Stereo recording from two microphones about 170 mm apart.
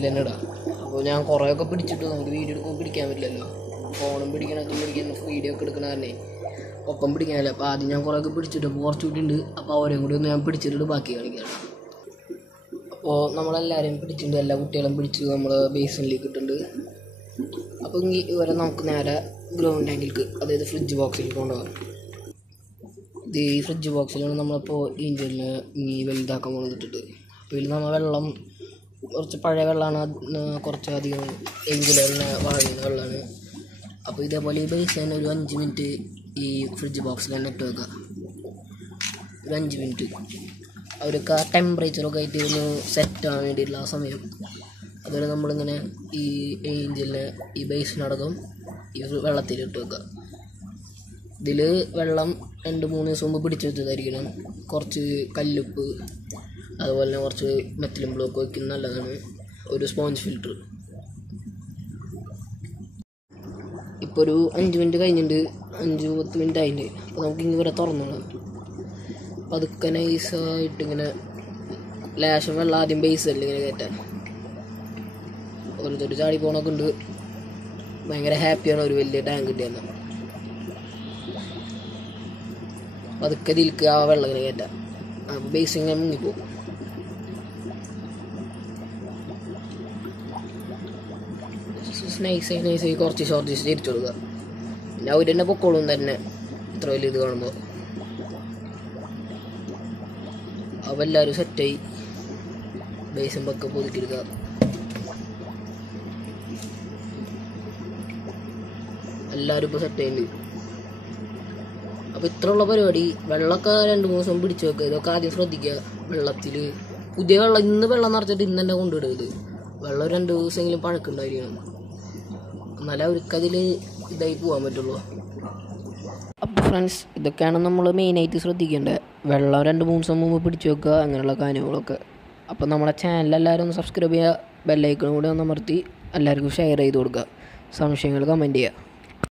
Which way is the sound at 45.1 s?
15° left (ahead or behind).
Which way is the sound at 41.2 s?
15° left (ahead or behind).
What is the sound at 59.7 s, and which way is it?
Speech, 20° left (ahead or behind).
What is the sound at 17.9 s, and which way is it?
Speech, centre (ahead or behind).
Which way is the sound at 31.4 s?
20° left (ahead or behind).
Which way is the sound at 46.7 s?
15° left (ahead or behind).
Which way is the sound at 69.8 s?
10° left (ahead or behind).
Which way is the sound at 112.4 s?
20° left (ahead or behind).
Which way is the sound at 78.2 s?
5° left (ahead or behind).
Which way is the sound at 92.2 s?
5° left (ahead or behind).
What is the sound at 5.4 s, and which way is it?
Speech, centre (ahead or behind).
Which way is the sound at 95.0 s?
5° left (ahead or behind).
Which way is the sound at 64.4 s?
10° left (ahead or behind).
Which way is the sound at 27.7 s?
5° left (ahead or behind).